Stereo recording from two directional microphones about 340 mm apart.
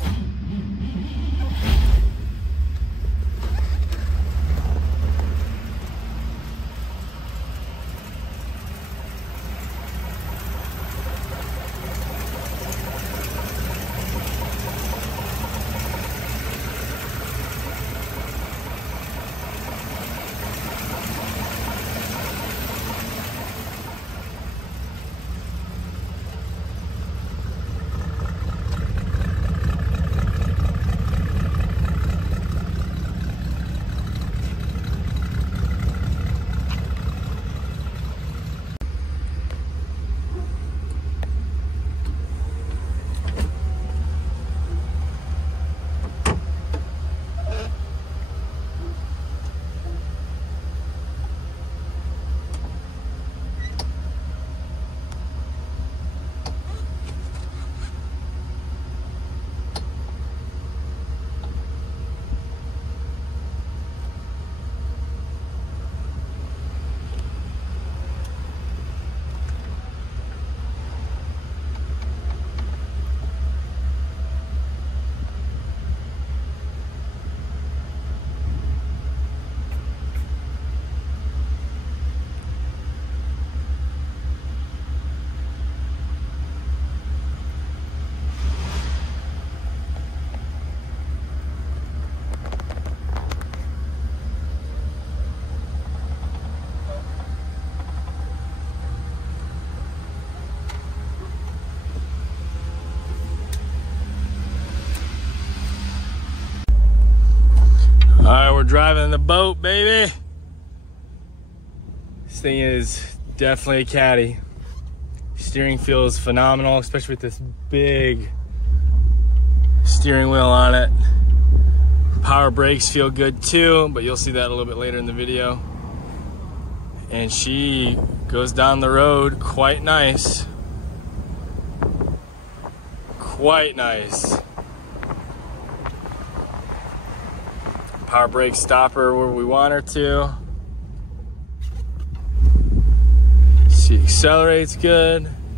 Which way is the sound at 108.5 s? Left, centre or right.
Left.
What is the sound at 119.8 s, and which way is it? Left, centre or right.
Speech, centre.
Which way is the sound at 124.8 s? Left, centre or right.
Left.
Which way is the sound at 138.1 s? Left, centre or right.
Left.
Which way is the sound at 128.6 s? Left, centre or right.
Left.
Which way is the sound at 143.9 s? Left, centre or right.
Left.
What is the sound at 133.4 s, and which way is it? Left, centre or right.
Speech, left.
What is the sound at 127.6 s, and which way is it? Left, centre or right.
Speech, centre.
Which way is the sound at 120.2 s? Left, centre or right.
Left.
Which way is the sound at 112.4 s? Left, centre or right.
Left.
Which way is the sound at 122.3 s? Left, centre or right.
Left.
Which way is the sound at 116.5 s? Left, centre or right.
Left.